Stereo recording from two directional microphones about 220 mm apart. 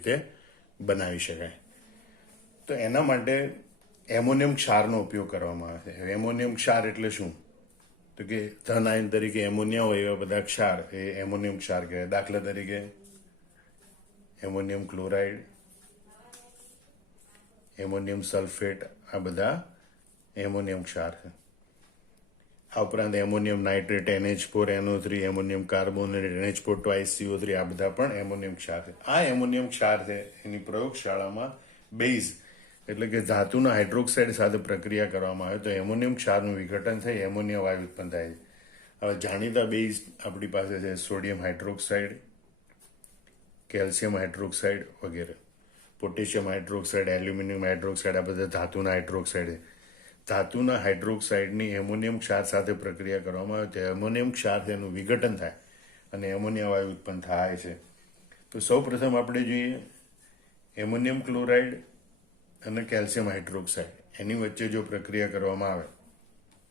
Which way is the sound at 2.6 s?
45° left (ahead or behind).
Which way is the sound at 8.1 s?
45° left (ahead or behind).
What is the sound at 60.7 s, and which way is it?
Speech, 45° left (ahead or behind).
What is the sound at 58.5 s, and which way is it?
Speech, 45° left (ahead or behind).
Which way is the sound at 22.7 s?
40° left (ahead or behind).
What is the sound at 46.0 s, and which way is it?
Speech, 35° left (ahead or behind).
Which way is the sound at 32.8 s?
45° left (ahead or behind).